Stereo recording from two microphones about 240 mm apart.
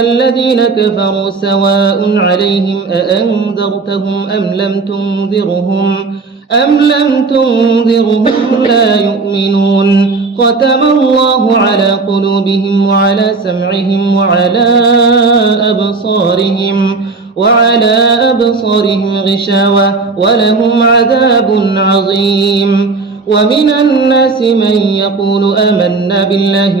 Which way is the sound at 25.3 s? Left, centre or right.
Left.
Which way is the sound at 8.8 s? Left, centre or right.
Left.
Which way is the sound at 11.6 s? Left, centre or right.
Left.